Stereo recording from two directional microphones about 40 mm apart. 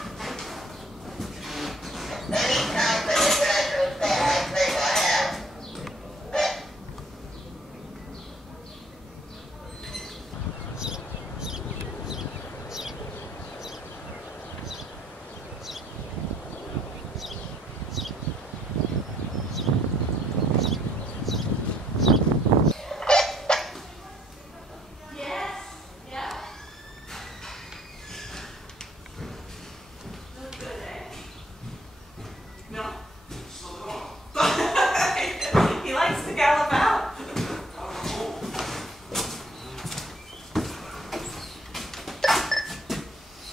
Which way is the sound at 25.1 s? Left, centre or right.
Centre.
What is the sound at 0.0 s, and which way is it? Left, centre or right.
Train, centre.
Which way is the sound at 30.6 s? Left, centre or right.
Centre.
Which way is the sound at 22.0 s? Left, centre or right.
Centre.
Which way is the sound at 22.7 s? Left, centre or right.
Centre.